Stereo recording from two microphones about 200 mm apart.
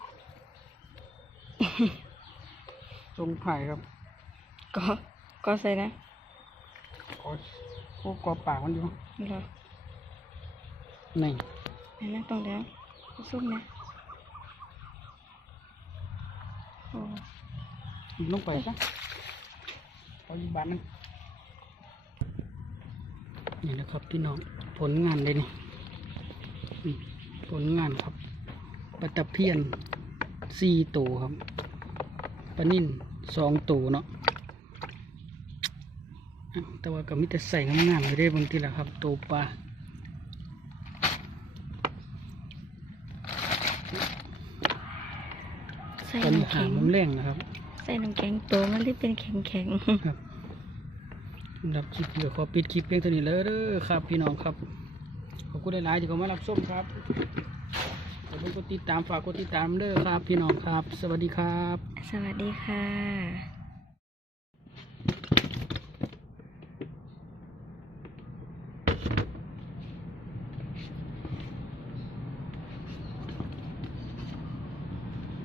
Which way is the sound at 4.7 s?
Centre (ahead or behind).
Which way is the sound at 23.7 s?
25° right (ahead or behind).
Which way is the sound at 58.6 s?
25° right (ahead or behind).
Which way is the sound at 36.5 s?
15° right (ahead or behind).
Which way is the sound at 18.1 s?
25° left (ahead or behind).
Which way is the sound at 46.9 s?
30° right (ahead or behind).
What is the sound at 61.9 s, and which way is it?
Speech, 5° right (ahead or behind).